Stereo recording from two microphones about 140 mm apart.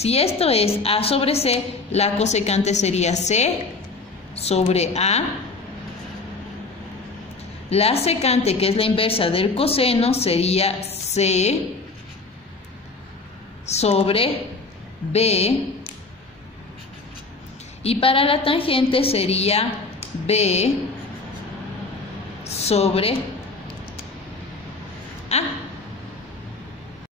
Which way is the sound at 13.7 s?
50° left (ahead or behind).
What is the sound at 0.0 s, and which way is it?
A woman's voice, 45° left (ahead or behind).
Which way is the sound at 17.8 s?
45° left (ahead or behind).